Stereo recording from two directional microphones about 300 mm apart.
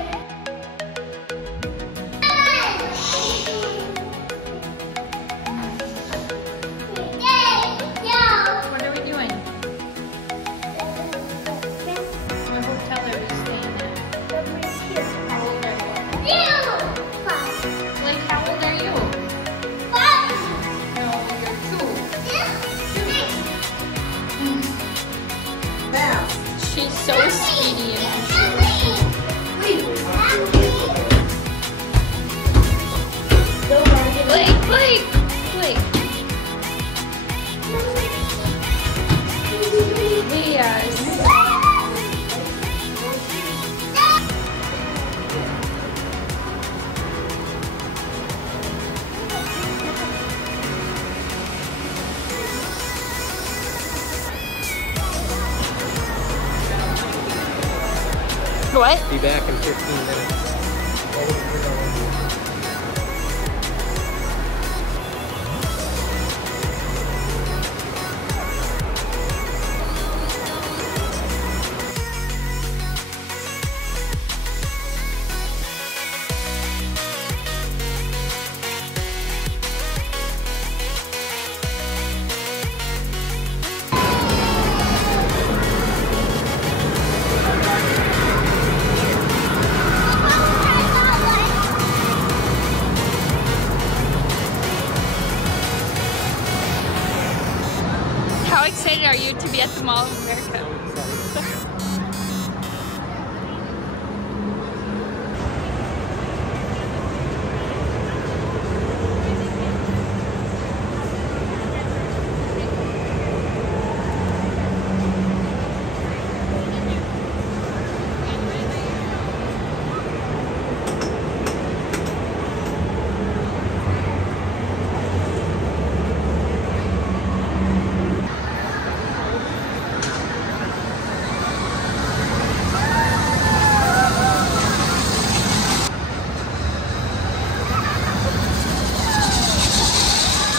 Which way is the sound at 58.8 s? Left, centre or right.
Left.